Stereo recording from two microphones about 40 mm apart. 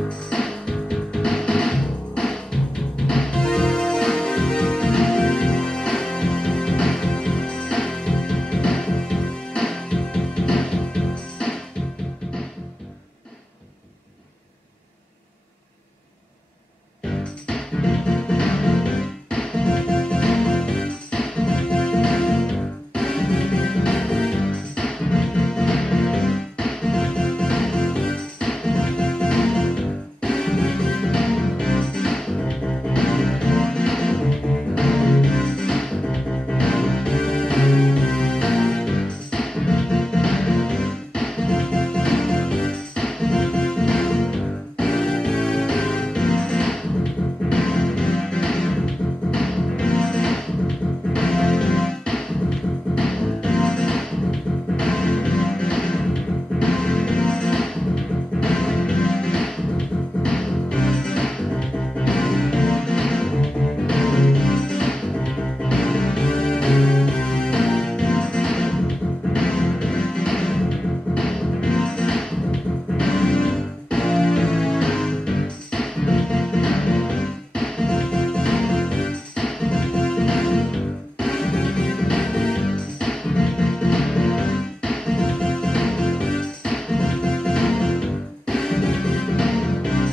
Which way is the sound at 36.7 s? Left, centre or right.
Centre.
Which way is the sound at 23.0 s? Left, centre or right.
Centre.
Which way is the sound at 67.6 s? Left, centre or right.
Centre.